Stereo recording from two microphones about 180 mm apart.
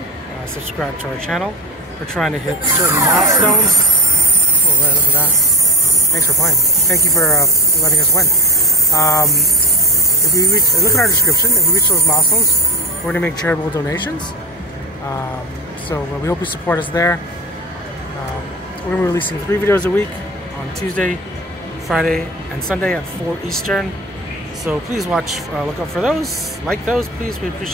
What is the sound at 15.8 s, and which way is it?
Speech, 20° left (ahead or behind).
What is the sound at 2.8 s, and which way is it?
Speech, 15° right (ahead or behind).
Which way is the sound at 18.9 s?
10° left (ahead or behind).